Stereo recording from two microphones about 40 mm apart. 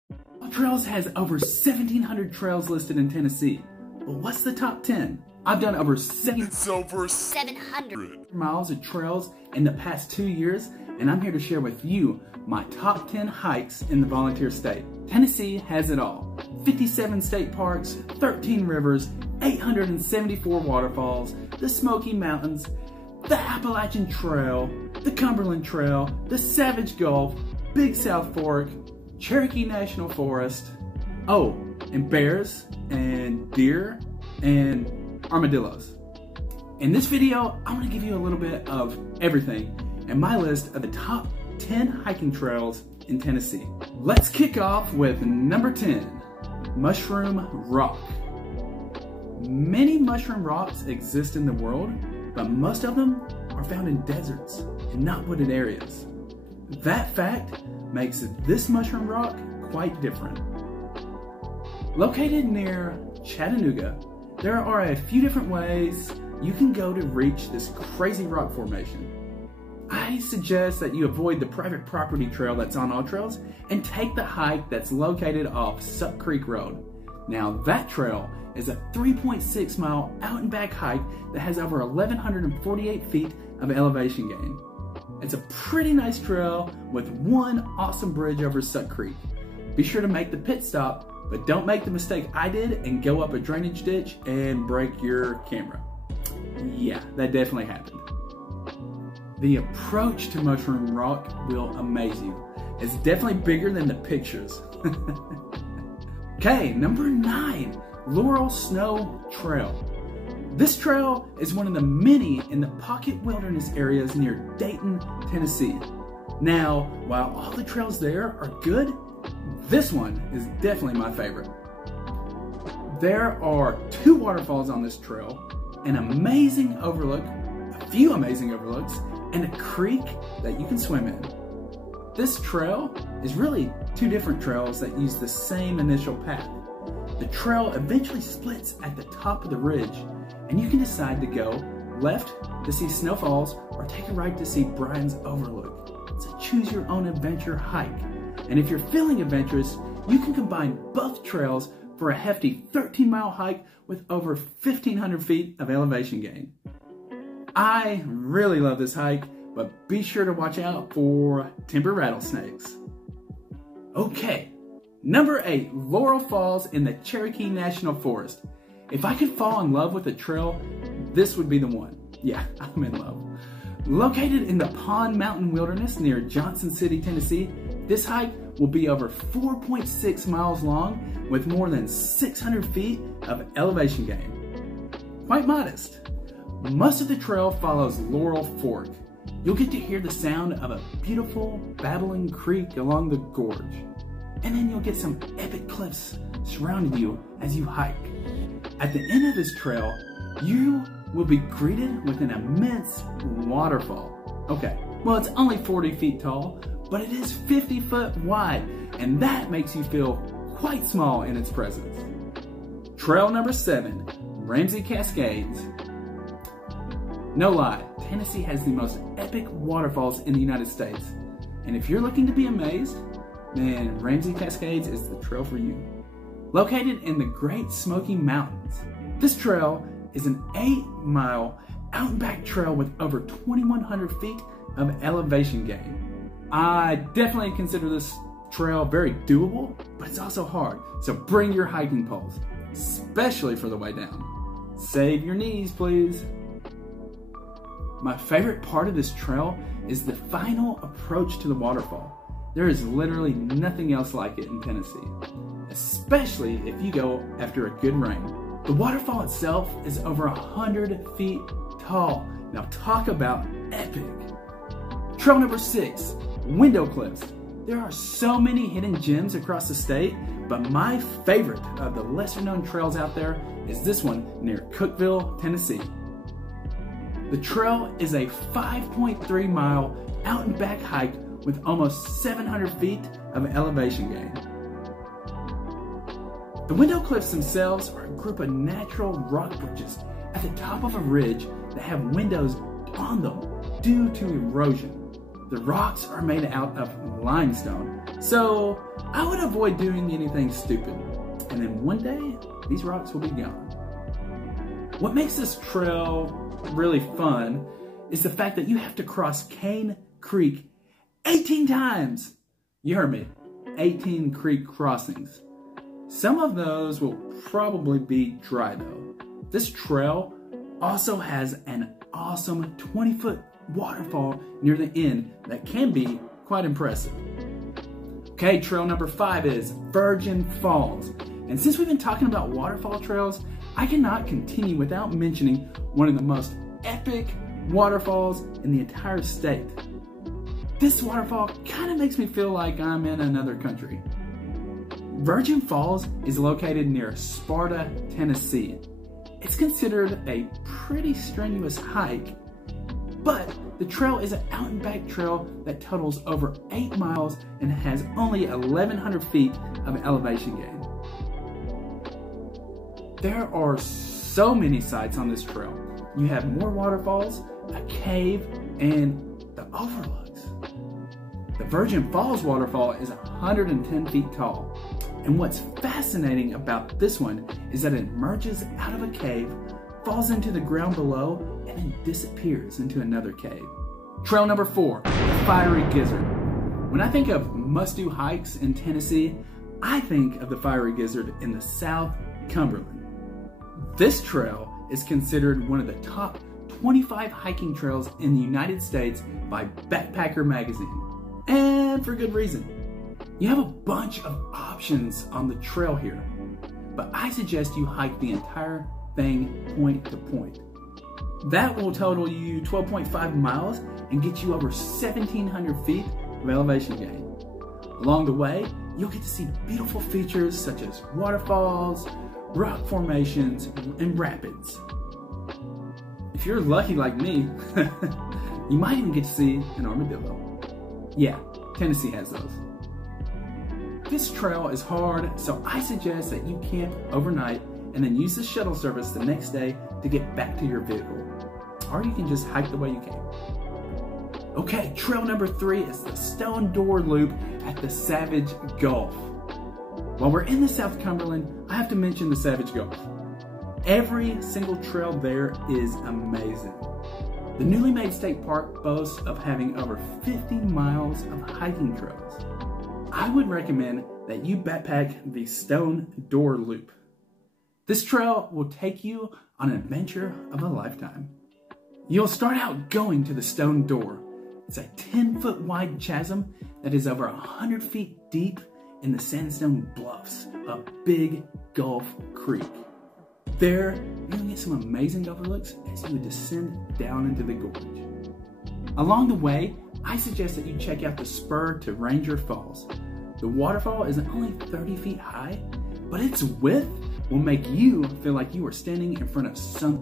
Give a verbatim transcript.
Trails has over seventeen hundred trails listed in Tennessee. But what's the top ten? I've done over seven it's over seven hundred miles of trails in the past two years, and I'm here to share with you my top ten hikes in the volunteer state. Tennessee has it all. fifty-seven state parks, thirteen rivers, eight hundred seventy-four waterfalls, the Smoky Mountains, the Appalachian Trail, the Cumberland Trail, the Savage Gulf, Big South Fork, Cherokee National Forest, oh, and bears, and deer, and armadillos. In this video, I'm going to give you a little bit of everything and my list of the top ten hiking trails in Tennessee. Let's kick off with number ten, Mushroom Rock. Many mushroom rocks exist in the world, but most of them are found in deserts and not wooded areas. That fact makes this mushroom rock quite different. Located near Chattanooga, there are a few different ways you can go to reach this crazy rock formation. I suggest that you avoid the private property trail that's on AllTrails and take the hike that's located off Suck Creek Road. Now that trail is a three point six mile out and back hike that has over eleven forty-eight feet of elevation gain. It's a pretty nice trail with one awesome bridge over Suck Creek. Be sure to make the pit stop, but don't make the mistake I did and go up a drainage ditch and break your camera. Yeah, that definitely happened. The approach to Mushroom Rock will amaze you. It's definitely bigger than the pictures. Okay, number nine, Laurel Snow Trail. This trail is one of the many in the Pocket Wilderness areas near Dayton, Tennessee. Now, while all the trails there are good, this one is definitely my favorite. There are two waterfalls on this trail, an amazing overlook, a few amazing overlooks, and a creek that you can swim in. This trail is really two different trails that use the same initial path. The trail eventually splits at the top of the ridge, and you can decide to go left to see snowfalls or take a right to see Bryan's Overlook. It's a choose your own adventure hike. And if you're feeling adventurous, you can combine both trails for a hefty thirteen mile hike with over fifteen hundred feet of elevation gain. I really love this hike, but be sure to watch out for timber rattlesnakes. Okay, number eight, Laurel Falls in the Cherokee National Forest. If I could fall in love with a trail, this would be the one. Yeah, I'm in love. Located in the Pond Mountain Wilderness near Johnson City, Tennessee, this hike will be over four point six miles long with more than six hundred feet of elevation gain. Quite modest. Most of the trail follows Laurel Fork. You'll get to hear the sound of a beautiful babbling creek along the gorge. And then you'll get some epic cliffs surrounding you as you hike. At the end of this trail, you will be greeted with an immense waterfall. Okay, well it's only forty feet tall, but it is fifty foot wide, and that makes you feel quite small in its presence. Trail number seven, Ramsey Cascades. No lie, Tennessee has the most epic waterfalls in the United States. And if you're looking to be amazed, then Ramsey Cascades is the trail for you. Located in the Great Smoky Mountains, this trail is an eight mile out and back trail with over twenty-one hundred feet of elevation gain. I definitely consider this trail very doable, but it's also hard, so bring your hiking poles, especially for the way down. Save your knees, please. My favorite part of this trail is the final approach to the waterfall. There is literally nothing else like it in Tennessee, especially if you go after a good rain. The waterfall itself is over one hundred feet tall. Now talk about epic. Trail number six, Window Cliffs. There are so many hidden gems across the state, but my favorite of the lesser known trails out there is this one near Cookeville, Tennessee. The trail is a five point three mile out and back hike with almost seven hundred feet of elevation gain. The Window Cliffs themselves are a group of natural rock bridges at the top of a ridge that have windows on them due to erosion. The rocks are made out of limestone, so I would avoid doing anything stupid. And then one day, these rocks will be gone. What makes this trail really fun is the fact that you have to cross Cane Creek eighteen times. You heard me, eighteen creek crossings. Some of those will probably be dry though. This trail also has an awesome twenty foot waterfall near the end that can be quite impressive. Okay, trail number five is Virgin Falls. And since we've been talking about waterfall trails, I cannot continue without mentioning one of the most epic waterfalls in the entire state. This waterfall kind of makes me feel like I'm in another country. Virgin Falls is located near Sparta, Tennessee. It's considered a pretty strenuous hike, but the trail is an out and back trail that totals over eight miles and has only eleven hundred feet of elevation gain. There are so many sights on this trail. You have more waterfalls, a cave, and the overlooks. The Virgin Falls waterfall is one hundred ten feet tall. And what's fascinating about this one is that it emerges out of a cave, falls into the ground below, and then disappears into another cave. Trail number four, the Fiery Gizzard. When I think of must-do hikes in Tennessee, I think of the Fiery Gizzard in the South Cumberland. This trail is considered one of the top twenty-five hiking trails in the United States by Backpacker Magazine. And for good reason. You have a bunch of options on the trail here, but I suggest you hike the entire thing point to point. That will total you twelve point five miles and get you over seventeen hundred feet of elevation gain. Along the way, you'll get to see beautiful features such as waterfalls, rock formations, and rapids. If you're lucky like me, you might even get to see an armadillo. Yeah, Tennessee has those. This trail is hard, so I suggest that you camp overnight and then use the shuttle service the next day to get back to your vehicle. Or you can just hike the way you came. Okay, trail number three is the Stone Door Loop at the Savage Gulf. While we're in the South Cumberland, I have to mention the Savage Gulf. Every single trail there is amazing. The newly made state park boasts of having over fifty miles of hiking trails. I would recommend that you backpack the Stone Door Loop. This trail will take you on an adventure of a lifetime. You'll start out going to the Stone Door. It's a ten foot wide chasm that is over one hundred feet deep in the sandstone bluffs of Big Gulf Creek. There, you're gonna get some amazing overlooks as you descend down into the gorge. Along the way, I suggest that you check out the spur to Ranger Falls. The waterfall is only thirty feet high, but its width will make you feel like you are standing in front of something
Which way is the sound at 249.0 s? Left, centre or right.
Centre.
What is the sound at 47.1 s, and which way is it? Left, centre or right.
Speech, centre.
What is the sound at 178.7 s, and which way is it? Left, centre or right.
Speech, centre.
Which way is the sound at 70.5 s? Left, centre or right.
Left.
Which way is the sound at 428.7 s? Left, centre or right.
Centre.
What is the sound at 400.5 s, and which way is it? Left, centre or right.
Speech, left.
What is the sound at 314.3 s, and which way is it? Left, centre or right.
Speech, left.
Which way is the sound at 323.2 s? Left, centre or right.
Left.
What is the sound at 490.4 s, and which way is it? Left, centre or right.
Speech, centre.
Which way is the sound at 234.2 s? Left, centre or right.
Centre.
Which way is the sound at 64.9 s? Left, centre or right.
Left.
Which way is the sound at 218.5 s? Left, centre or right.
Left.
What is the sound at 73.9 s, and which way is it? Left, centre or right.
Speech, left.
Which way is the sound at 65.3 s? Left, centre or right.
Left.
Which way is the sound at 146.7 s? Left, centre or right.
Centre.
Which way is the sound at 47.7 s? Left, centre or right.
Centre.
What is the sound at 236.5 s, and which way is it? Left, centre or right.
Speech, left.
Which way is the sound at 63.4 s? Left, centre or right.
Centre.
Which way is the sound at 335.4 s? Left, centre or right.
Centre.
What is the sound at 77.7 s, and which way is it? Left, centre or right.
Speech, left.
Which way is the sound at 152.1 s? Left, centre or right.
Left.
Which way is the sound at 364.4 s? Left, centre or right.
Centre.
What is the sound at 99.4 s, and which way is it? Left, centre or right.
Speech, centre.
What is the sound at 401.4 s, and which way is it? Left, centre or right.
Music, centre.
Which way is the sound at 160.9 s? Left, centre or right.
Centre.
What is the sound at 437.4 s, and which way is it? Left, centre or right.
Speech, centre.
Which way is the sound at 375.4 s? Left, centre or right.
Centre.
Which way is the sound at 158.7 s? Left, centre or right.
Left.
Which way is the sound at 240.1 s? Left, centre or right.
Centre.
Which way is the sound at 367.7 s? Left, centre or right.
Left.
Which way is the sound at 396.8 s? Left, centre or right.
Centre.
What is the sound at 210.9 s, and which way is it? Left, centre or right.
Speech, centre.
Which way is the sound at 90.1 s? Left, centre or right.
Centre.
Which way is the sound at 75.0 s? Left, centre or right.
Centre.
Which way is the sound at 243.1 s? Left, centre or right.
Centre.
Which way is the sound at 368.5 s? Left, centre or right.
Centre.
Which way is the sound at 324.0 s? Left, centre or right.
Left.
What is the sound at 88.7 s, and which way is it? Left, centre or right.
Speech, centre.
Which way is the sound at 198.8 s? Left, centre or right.
Centre.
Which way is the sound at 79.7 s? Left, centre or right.
Centre.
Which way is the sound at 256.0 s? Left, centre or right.
Centre.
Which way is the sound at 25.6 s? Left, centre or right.
Left.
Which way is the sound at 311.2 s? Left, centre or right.
Centre.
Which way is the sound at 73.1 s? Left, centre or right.
Centre.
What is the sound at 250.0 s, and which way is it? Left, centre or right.
Speech, centre.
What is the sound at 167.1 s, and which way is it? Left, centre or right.
Speech, centre.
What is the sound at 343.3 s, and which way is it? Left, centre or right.
Speech, left.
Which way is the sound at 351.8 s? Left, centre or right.
Centre.